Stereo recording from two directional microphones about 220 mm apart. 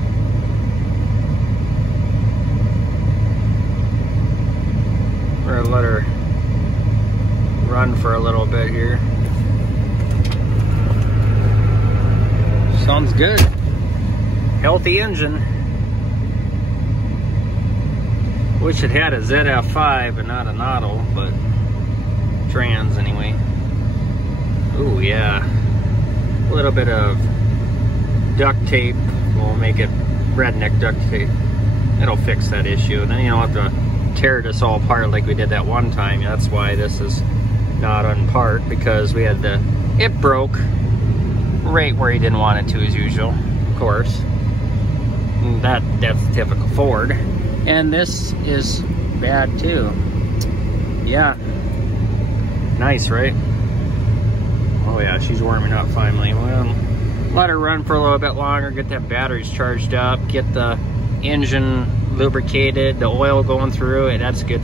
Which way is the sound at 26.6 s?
10° right (ahead or behind).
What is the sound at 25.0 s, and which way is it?
Speech, 5° right (ahead or behind).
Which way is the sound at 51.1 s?
15° right (ahead or behind).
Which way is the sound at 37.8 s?
10° right (ahead or behind).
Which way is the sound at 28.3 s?
5° right (ahead or behind).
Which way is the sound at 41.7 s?
10° right (ahead or behind).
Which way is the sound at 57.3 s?
15° right (ahead or behind).